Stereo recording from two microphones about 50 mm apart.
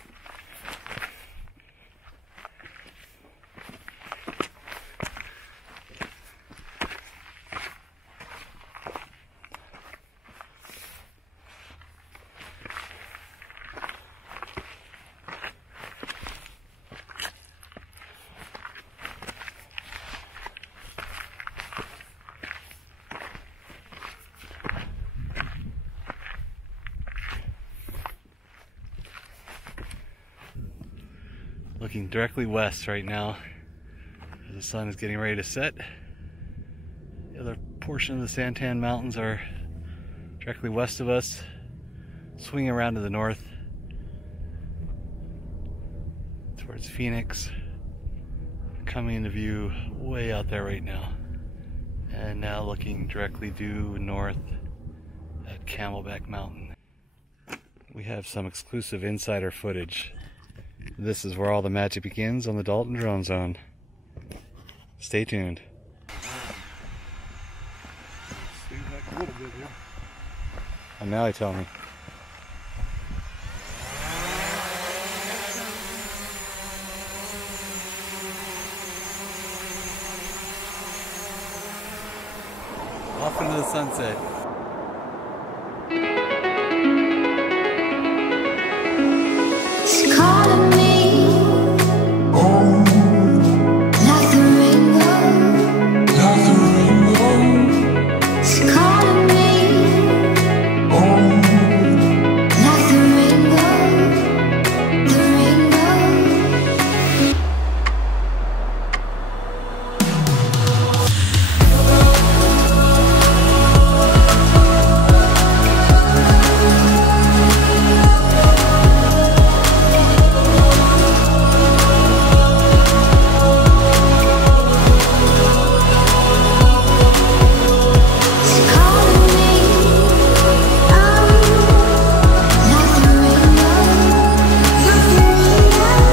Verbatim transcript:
Looking directly west right now as the sun is getting ready to set. The other portion of the Santan Mountains are directly west of us, swinging around to the north towards Phoenix, coming into view way out there right now, and now looking directly due north at Camelback Mountain. We have some exclusive insider footage. This is where all the magic begins on the Dalton Drone Zone. Stay tuned. And now they tell me. Off into the sunset. She's calling me, oh, like the rainbow, like the rainbow. She's calling me, oh, like the rainbow, the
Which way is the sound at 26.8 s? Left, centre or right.
Right.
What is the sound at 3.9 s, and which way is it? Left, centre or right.
Walk, right.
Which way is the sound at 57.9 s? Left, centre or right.
Centre.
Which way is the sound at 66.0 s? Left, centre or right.
Centre.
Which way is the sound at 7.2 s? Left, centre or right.
Right.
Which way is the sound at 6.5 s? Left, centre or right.
Centre.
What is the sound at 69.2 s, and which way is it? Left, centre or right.
Speech, right.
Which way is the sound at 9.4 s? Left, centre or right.
Right.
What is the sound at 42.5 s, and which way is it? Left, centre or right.
Speech, centre.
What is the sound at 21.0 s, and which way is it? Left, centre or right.
Walk, right.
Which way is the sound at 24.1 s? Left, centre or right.
Centre.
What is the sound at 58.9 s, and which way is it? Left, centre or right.
Speech, left.